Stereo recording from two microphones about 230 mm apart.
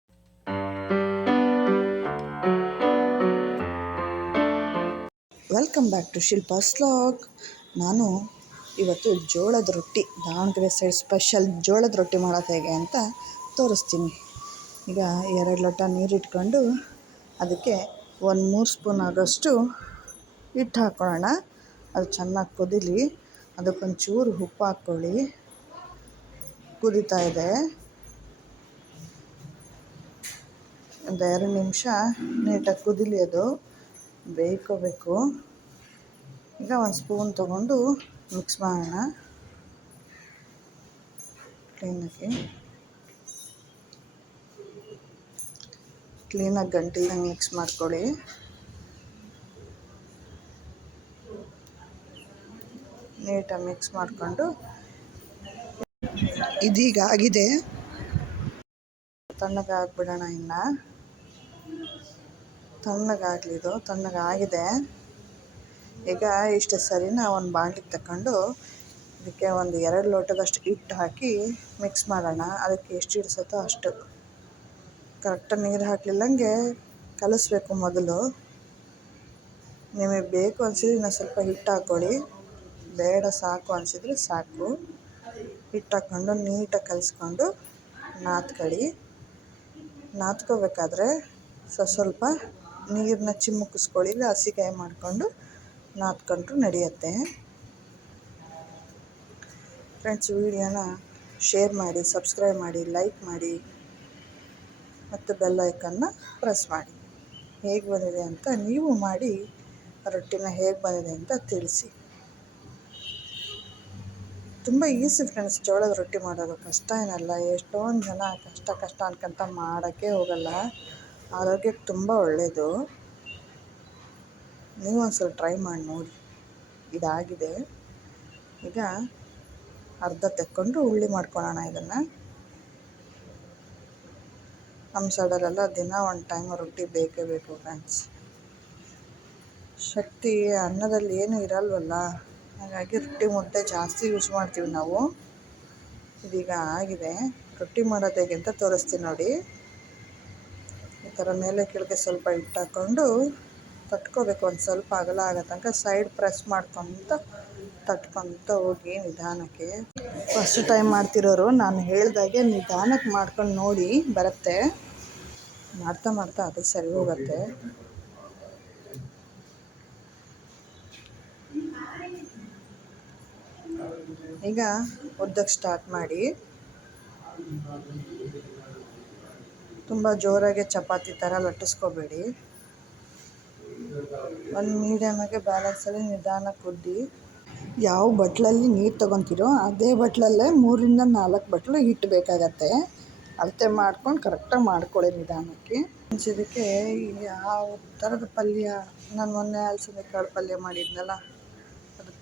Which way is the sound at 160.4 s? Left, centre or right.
Centre.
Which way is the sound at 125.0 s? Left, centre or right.
Centre.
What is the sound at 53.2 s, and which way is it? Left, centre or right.
Speech, centre.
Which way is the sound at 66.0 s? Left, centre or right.
Centre.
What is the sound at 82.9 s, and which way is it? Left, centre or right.
A woman's voice, centre.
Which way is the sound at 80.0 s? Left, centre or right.
Centre.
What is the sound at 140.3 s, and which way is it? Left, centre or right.
A woman's voice, centre.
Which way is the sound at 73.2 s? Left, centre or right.
Centre.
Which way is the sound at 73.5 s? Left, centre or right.
Centre.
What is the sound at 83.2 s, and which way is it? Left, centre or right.
A woman's voice, centre.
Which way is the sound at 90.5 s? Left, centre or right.
Centre.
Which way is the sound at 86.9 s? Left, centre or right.
Centre.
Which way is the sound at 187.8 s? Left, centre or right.
Right.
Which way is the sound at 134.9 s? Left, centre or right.
Centre.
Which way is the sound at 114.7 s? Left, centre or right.
Centre.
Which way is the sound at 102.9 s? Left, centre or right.
Right.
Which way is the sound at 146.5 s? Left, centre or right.
Centre.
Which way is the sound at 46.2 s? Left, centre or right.
Centre.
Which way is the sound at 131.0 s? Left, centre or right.
Centre.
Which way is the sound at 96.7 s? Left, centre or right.
Right.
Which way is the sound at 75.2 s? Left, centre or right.
Centre.